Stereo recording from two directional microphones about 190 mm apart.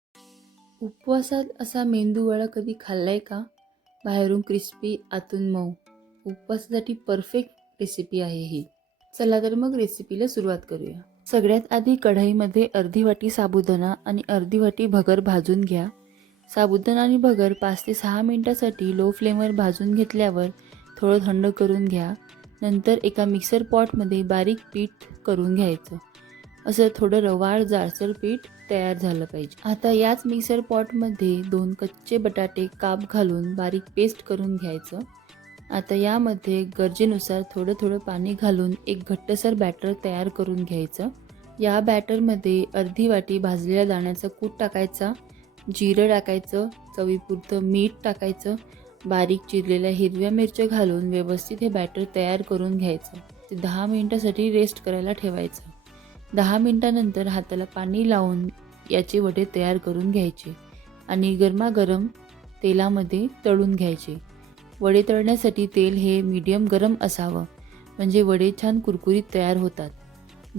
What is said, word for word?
उपवासात असा मेंदूवडा कधी खाल्लाय का? बाहेरून क्रिस्पी आतून मऊ, उपवासासाठी परफेक्ट रेसिपी आहे ही. चला तर मग रेसिपीला सुरुवात करूया. सगळ्यात आधी कढईमध्ये अर्धी वाटी साबुदाणा आणि अर्धी वाटी भगर भाजून घ्या. साबुदाणा आणि भगर पाच ते सहा मिनिटासाठी लो फ्लेमवर भाजून घेतल्यावर थोडं थंड करून घ्या. नंतर एका मिक्सर पॉटमध्ये बारीक पीठ करून घ्यायचं. असं थोडं रवाळ जाडसर पीठ तयार झालं पाहिजे. आता याच मिक्सर पॉटमध्ये दोन कच्चे बटाटे काप घालून बारीक पेस्ट करून घ्यायचं. आता यामध्ये गरजेनुसार थोडं थोडं पाणी घालून एक घट्टसर बॅटर तयार करून घ्यायचं. या बॅटरमध्ये अर्धी वाटी भाजलेल्या दाण्याचं कूट टाकायचा, जिरं टाकायचं, चवीपुरतं मीठ टाकायचं, बारीक चिरलेल्या हिरव्या मिरच्या घालून व्यवस्थित हे बॅटर तयार करून घ्यायचं. ते दहा मिनिटासाठी रेस्ट करायला ठेवायचं. दहा मिनिटानंतर हाताला पाणी लावून याचे वडे तयार करून घ्यायचे आणि गरमागरम तेलामध्ये तळून घ्यायचे. वडे तळण्यासाठी तेल हे मीडियम गरम असावं, म्हणजे वडे छान कुरकुरीत तयार होतात.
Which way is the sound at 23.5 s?
35° right (ahead or behind).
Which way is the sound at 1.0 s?
25° right (ahead or behind).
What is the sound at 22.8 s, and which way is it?
Speech, 40° right (ahead or behind).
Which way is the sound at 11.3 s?
35° right (ahead or behind).